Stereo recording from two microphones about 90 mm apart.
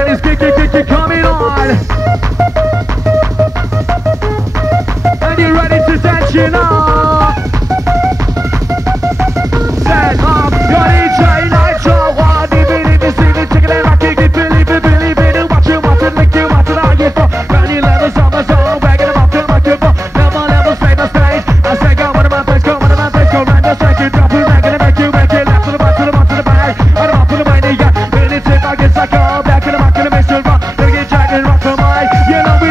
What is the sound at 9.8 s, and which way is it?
Music, 35° right (ahead or behind).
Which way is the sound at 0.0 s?
30° right (ahead or behind).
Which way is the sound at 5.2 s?
30° right (ahead or behind).